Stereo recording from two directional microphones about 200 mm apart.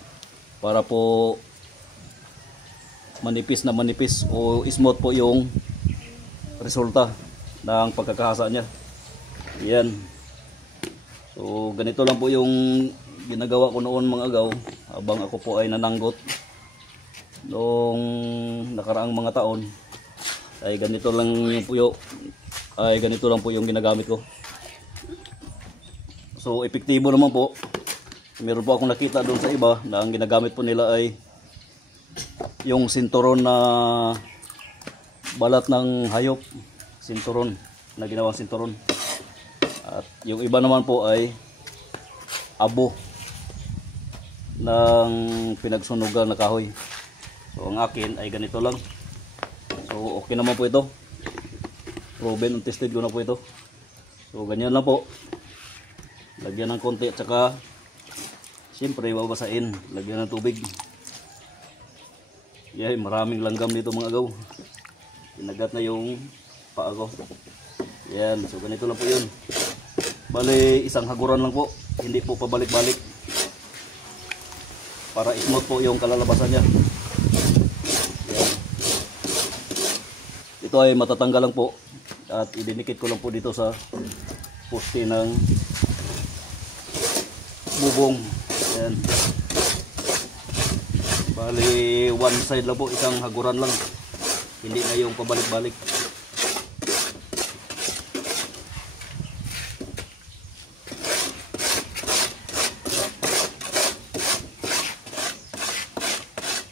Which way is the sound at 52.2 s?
15° left (ahead or behind).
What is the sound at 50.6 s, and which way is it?
Speech, 20° left (ahead or behind).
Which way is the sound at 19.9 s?
25° left (ahead or behind).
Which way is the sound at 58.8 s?
15° left (ahead or behind).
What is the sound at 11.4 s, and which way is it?
Speech, 20° left (ahead or behind).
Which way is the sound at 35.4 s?
20° left (ahead or behind).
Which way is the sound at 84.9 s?
15° left (ahead or behind).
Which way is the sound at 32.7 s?
20° left (ahead or behind).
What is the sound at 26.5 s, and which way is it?
A man's voice, 20° left (ahead or behind).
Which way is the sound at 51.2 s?
Centre (ahead or behind).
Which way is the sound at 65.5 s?
15° left (ahead or behind).